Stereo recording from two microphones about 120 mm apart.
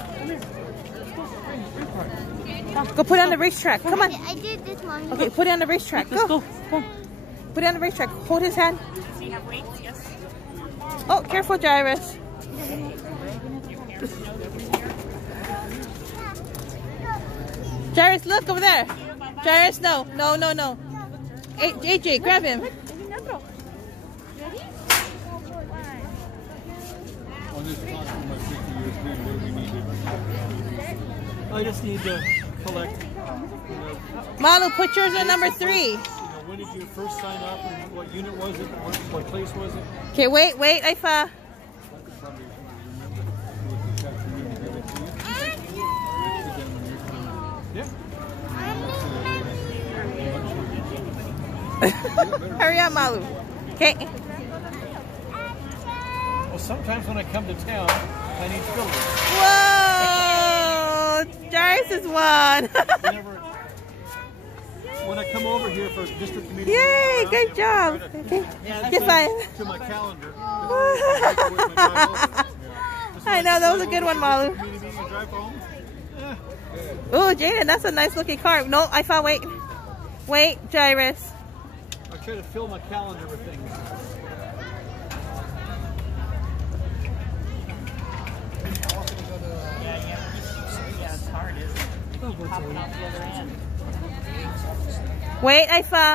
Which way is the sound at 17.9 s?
35° left (ahead or behind).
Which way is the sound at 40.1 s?
35° left (ahead or behind).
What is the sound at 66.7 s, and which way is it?
Speech, 15° left (ahead or behind).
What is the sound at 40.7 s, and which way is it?
A woman's voice, 15° left (ahead or behind).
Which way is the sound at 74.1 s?
15° left (ahead or behind).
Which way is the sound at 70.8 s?
20° left (ahead or behind).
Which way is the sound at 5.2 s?
35° left (ahead or behind).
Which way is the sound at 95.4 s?
15° left (ahead or behind).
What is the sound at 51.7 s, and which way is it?
Speech, 25° left (ahead or behind).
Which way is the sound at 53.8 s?
10° left (ahead or behind).